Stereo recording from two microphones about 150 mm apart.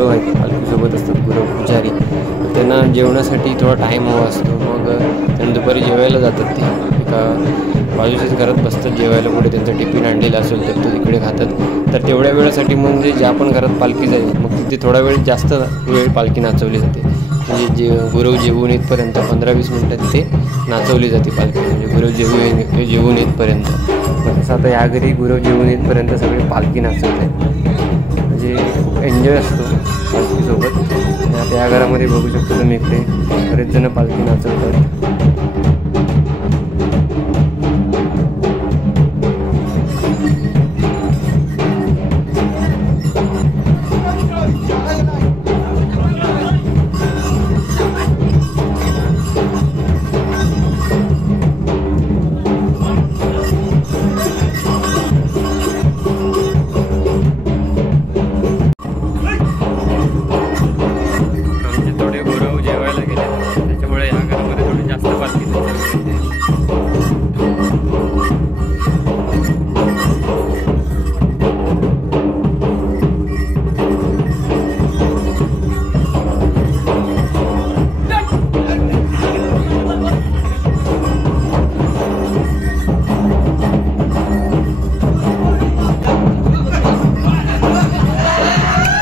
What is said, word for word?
पालखीसोबत असतात गुरु पुजारी, त्यांना जेवणासाठी थोडा टाईम हवा असतो. मग त्यांना दुपारी जेवायला जातात. ते एका बाजूच्याच घरात बसतात जेवायला. पुढे त्यांचा टिफिन आणलेला असेल तर तो तिकडे खातात. तर तेवढ्या वेळासाठी म्हणजे ज्या पण घरात पालखी जाईल मग तिथे थोडा वेळ जास्त वेळ पालखी नाचवली जाते. म्हणजे जे गुरव जेवून येतपर्यंत पंधरा वीस मिनटं तिथे नाचवली जाते पालखी. म्हणजे गुरव जेवून जेवून येतपर्यंत. मग तसं आता या घरी गुरव जेवून येतपर्यंत सगळे पालखी नाचवत आहेत. म्हणजे खूप एन्जॉय असतो पालखीसोबत. आणि आता या घरामध्ये बघू शकतो तुम्ही इकडे बरेच जण पालखी नाचवतात.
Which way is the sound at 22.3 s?
25° right (ahead or behind).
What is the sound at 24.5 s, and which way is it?
Speech, 15° right (ahead or behind).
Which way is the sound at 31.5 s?
20° right (ahead or behind).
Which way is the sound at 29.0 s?
20° right (ahead or behind).